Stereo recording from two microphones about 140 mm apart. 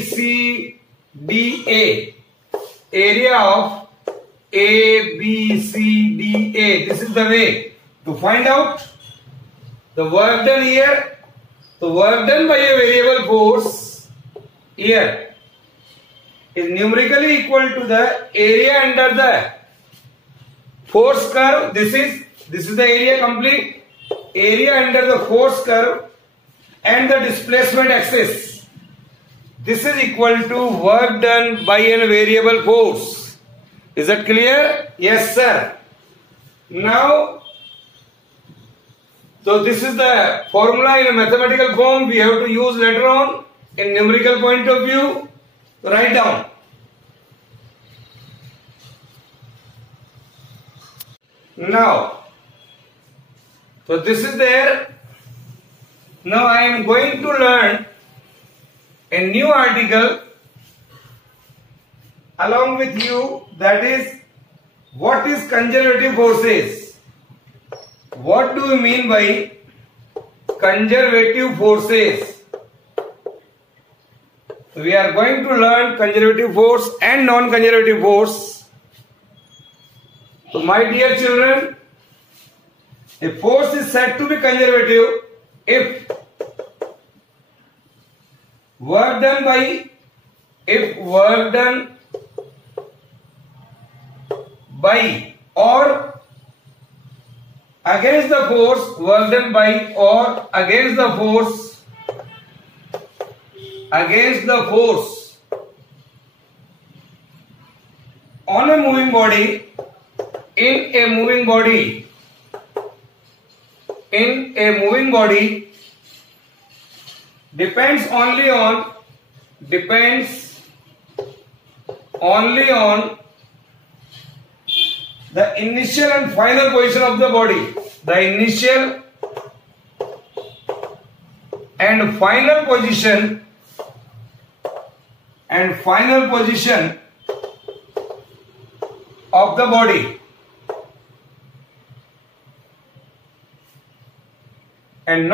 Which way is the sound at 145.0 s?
20° left (ahead or behind).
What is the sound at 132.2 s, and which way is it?
A man's voice, centre (ahead or behind).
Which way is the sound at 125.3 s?
25° left (ahead or behind).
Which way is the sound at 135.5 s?
30° left (ahead or behind).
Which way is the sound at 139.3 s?
20° left (ahead or behind).